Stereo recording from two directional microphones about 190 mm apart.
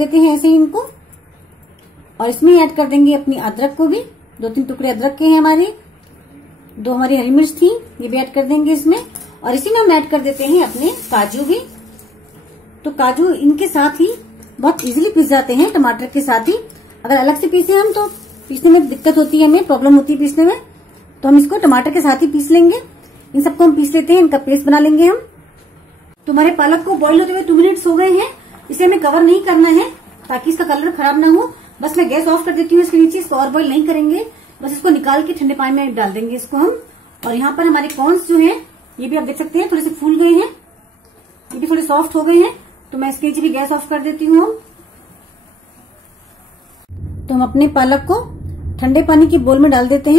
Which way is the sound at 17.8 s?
Centre (ahead or behind).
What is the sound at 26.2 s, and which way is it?
A woman's voice, 40° right (ahead or behind).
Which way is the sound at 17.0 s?
20° left (ahead or behind).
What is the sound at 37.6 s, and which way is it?
Speech, 40° right (ahead or behind).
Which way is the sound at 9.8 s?
30° left (ahead or behind).